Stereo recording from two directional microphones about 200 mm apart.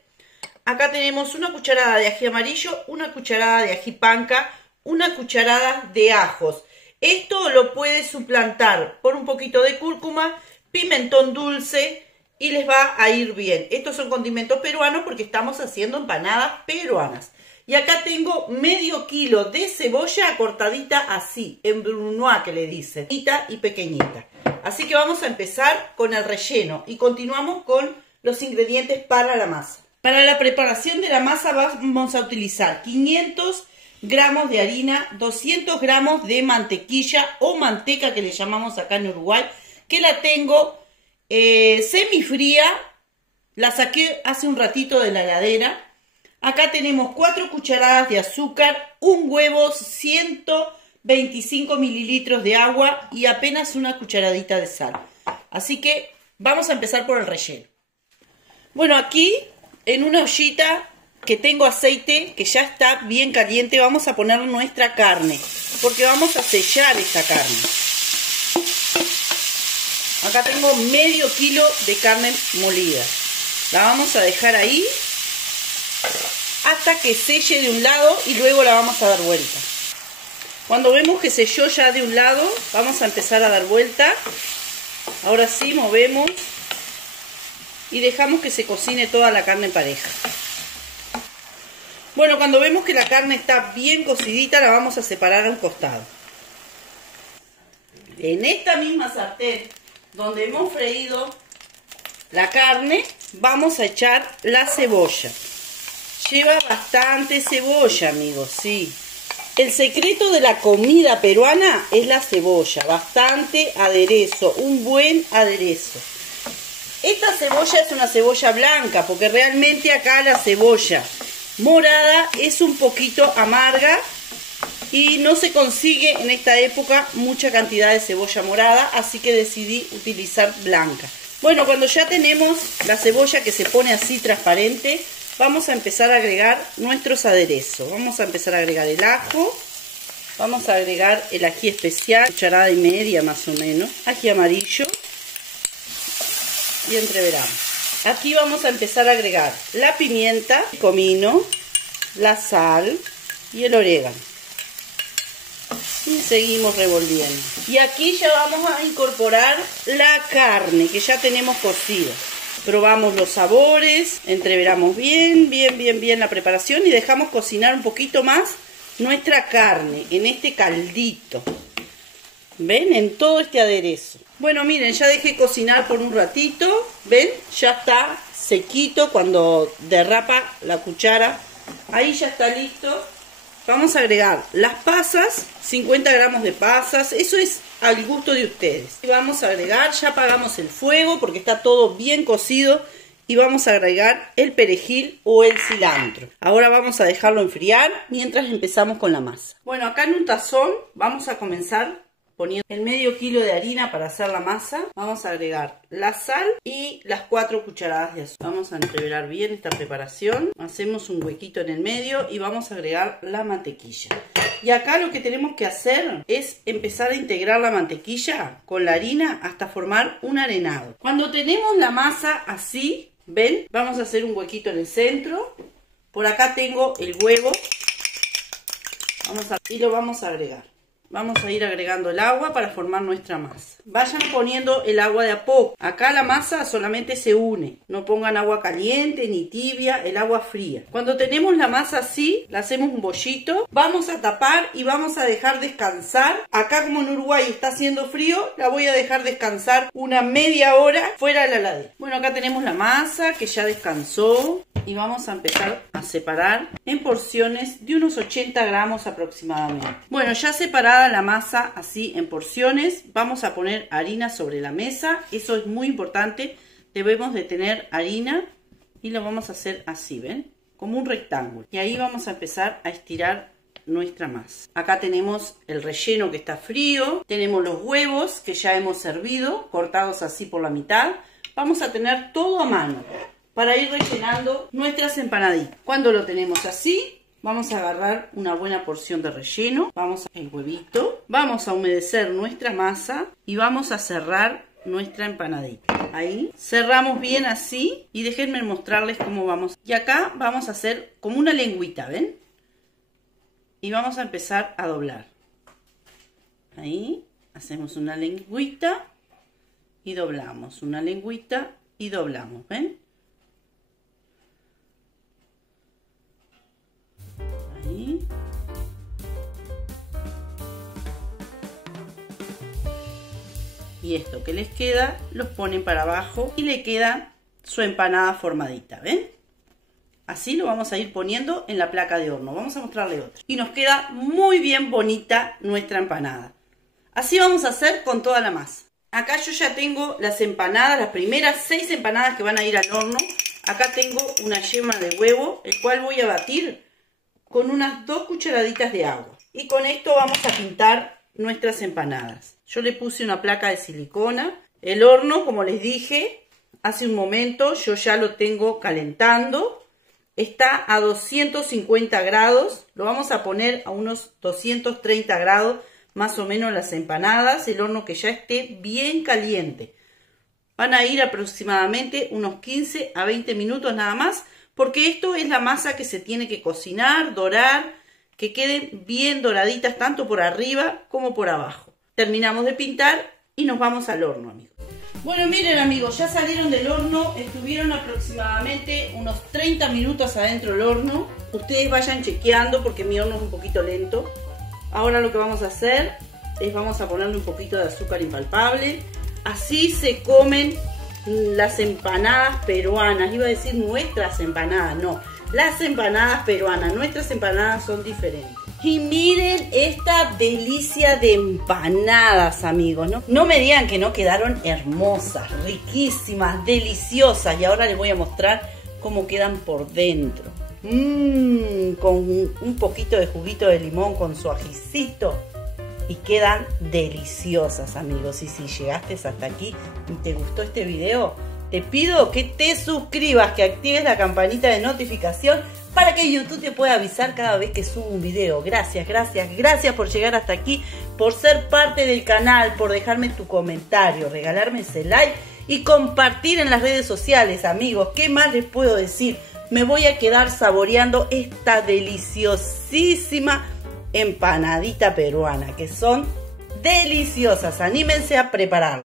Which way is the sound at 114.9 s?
35° right (ahead or behind).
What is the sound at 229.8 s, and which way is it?
Speech, 20° right (ahead or behind).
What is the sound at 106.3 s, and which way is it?
A woman's voice, 50° right (ahead or behind).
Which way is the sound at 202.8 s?
15° left (ahead or behind).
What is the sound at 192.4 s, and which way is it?
Speech, 45° right (ahead or behind).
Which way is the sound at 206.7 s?
5° left (ahead or behind).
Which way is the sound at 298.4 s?
Centre (ahead or behind).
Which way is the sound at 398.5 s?
15° right (ahead or behind).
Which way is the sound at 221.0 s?
30° right (ahead or behind).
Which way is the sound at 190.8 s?
45° right (ahead or behind).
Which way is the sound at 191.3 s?
25° right (ahead or behind).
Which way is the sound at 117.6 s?
20° right (ahead or behind).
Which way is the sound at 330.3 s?
5° right (ahead or behind).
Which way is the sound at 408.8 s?
Centre (ahead or behind).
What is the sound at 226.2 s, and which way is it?
Speech, 15° right (ahead or behind).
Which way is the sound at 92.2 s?
40° right (ahead or behind).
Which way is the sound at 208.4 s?
10° right (ahead or behind).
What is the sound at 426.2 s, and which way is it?
Speech, centre (ahead or behind).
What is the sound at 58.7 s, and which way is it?
A woman's voice, 25° right (ahead or behind).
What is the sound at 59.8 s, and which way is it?
Speech, 40° right (ahead or behind).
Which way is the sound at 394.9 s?
10° right (ahead or behind).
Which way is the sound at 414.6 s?
20° right (ahead or behind).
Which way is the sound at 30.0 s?
45° right (ahead or behind).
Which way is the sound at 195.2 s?
25° right (ahead or behind).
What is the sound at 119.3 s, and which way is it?
Speech, 45° right (ahead or behind).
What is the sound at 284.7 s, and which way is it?
Speech, 25° right (ahead or behind).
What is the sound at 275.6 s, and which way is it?
Speech, centre (ahead or behind).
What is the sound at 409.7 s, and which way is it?
A woman's voice, 20° right (ahead or behind).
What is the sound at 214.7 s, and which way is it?
Speech, 15° right (ahead or behind).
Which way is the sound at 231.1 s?
5° right (ahead or behind).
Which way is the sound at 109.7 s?
35° right (ahead or behind).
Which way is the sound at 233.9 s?
15° right (ahead or behind).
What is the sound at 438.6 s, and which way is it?
A woman's voice, 5° right (ahead or behind).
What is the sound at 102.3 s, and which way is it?
A woman's voice, 45° right (ahead or behind).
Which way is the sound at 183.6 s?
50° right (ahead or behind).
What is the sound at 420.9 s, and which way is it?
Speech, 5° right (ahead or behind).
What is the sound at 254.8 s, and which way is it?
A woman's voice, 15° right (ahead or behind).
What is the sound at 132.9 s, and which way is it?
Speech, 50° right (ahead or behind).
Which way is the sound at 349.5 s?
15° left (ahead or behind).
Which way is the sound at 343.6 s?
5° right (ahead or behind).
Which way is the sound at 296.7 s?
Centre (ahead or behind).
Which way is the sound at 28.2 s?
10° right (ahead or behind).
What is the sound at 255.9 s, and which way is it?
Speech, centre (ahead or behind).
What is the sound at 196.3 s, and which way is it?
Speech, 55° right (ahead or behind).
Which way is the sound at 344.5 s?
5° right (ahead or behind).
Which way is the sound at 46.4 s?
45° right (ahead or behind).